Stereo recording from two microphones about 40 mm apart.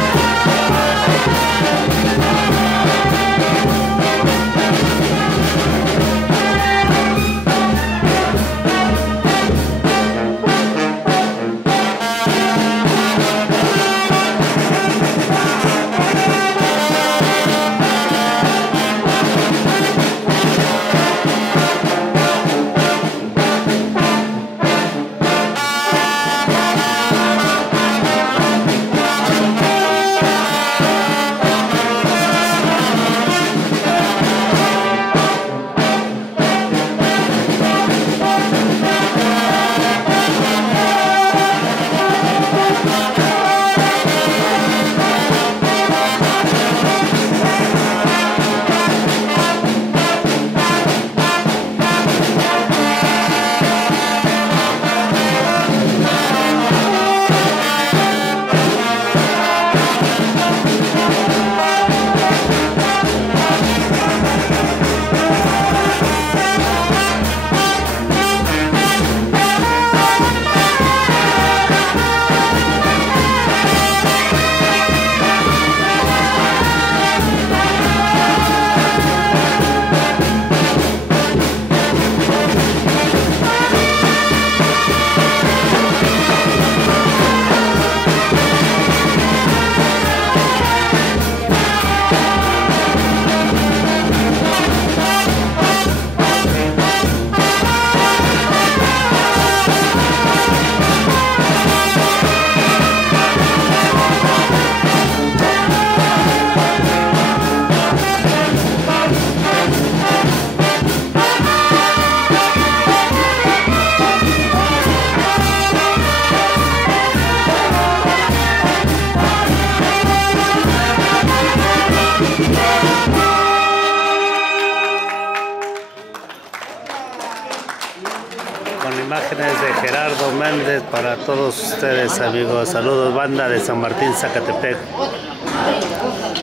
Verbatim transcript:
Imágenes de Gerardo Méndez para todos ustedes, amigos. Saludos, banda de San Martín, Zacatepec.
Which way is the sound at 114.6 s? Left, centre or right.
Centre.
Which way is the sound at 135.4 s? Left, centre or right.
Centre.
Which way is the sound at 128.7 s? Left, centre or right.
Centre.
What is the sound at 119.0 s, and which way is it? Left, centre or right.
Music, centre.